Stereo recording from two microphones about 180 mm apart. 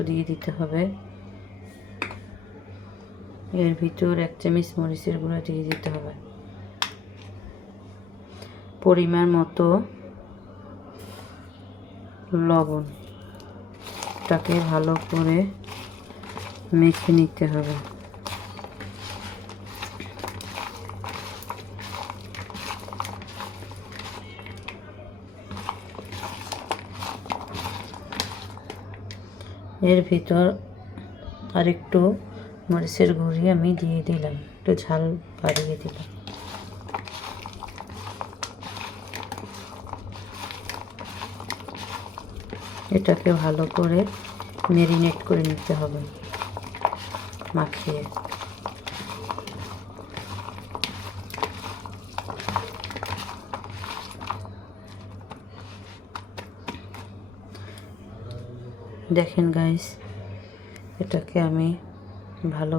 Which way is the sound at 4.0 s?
25° left (ahead or behind).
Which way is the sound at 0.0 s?
20° left (ahead or behind).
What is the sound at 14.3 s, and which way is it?
Speech, 20° left (ahead or behind).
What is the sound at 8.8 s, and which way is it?
Speech, 15° left (ahead or behind).